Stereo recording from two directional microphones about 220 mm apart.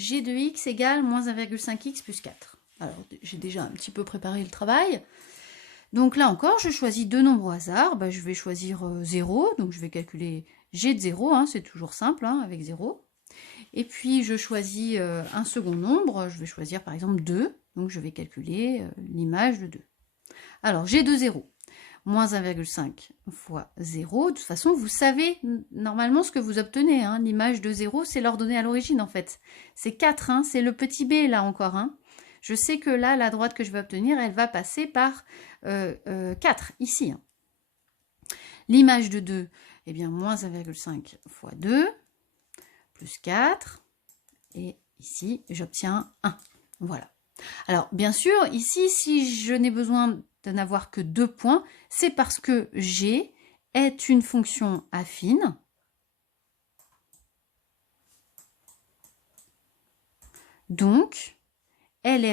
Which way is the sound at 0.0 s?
45° left (ahead or behind).